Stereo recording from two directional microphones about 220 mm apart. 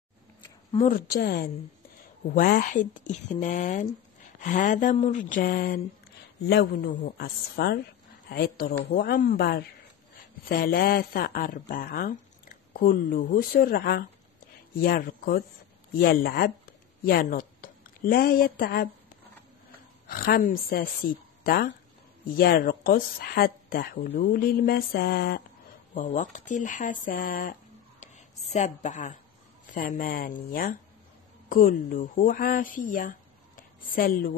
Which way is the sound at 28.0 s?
30° left (ahead or behind).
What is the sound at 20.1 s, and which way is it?
A woman's voice, 45° left (ahead or behind).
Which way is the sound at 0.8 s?
40° left (ahead or behind).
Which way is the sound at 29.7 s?
40° left (ahead or behind).